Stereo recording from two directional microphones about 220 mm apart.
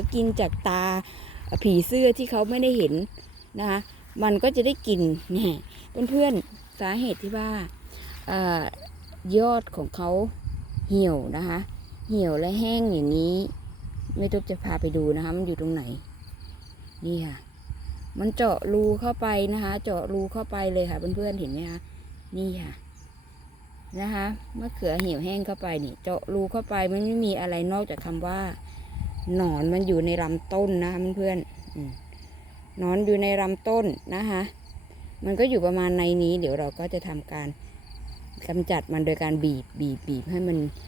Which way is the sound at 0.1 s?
30° right (ahead or behind).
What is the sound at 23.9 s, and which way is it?
Speech, 20° right (ahead or behind).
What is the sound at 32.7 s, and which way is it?
Speech, 15° right (ahead or behind).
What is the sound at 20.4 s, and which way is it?
Speech, 20° right (ahead or behind).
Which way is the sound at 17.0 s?
20° right (ahead or behind).